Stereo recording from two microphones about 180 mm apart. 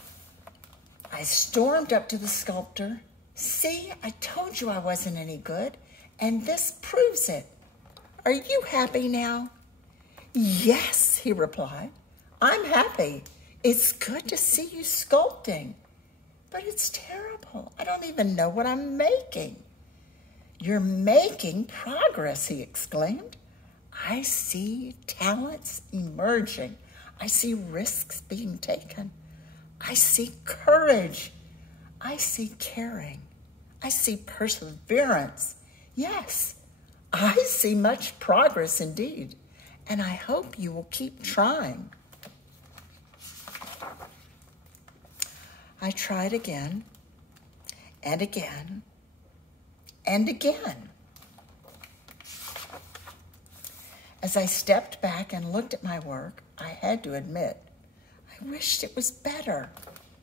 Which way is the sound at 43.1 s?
20° left (ahead or behind).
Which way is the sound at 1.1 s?
50° left (ahead or behind).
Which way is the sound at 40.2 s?
55° left (ahead or behind).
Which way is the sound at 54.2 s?
55° left (ahead or behind).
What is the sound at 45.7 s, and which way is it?
A woman's voice, 55° left (ahead or behind).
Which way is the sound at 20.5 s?
50° left (ahead or behind).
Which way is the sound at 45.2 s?
55° left (ahead or behind).